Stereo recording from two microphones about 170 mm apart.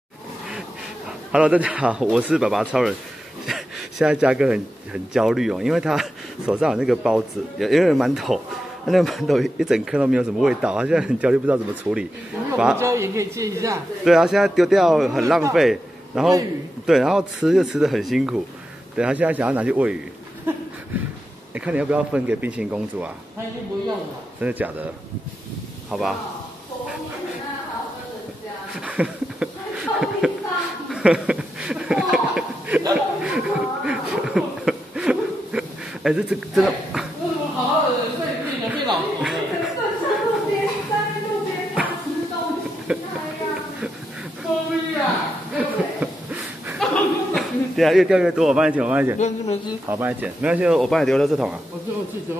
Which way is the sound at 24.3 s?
10° right (ahead or behind).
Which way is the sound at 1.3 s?
10° right (ahead or behind).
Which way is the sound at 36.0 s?
5° right (ahead or behind).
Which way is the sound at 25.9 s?
5° right (ahead or behind).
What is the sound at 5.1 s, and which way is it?
Speech, 5° right (ahead or behind).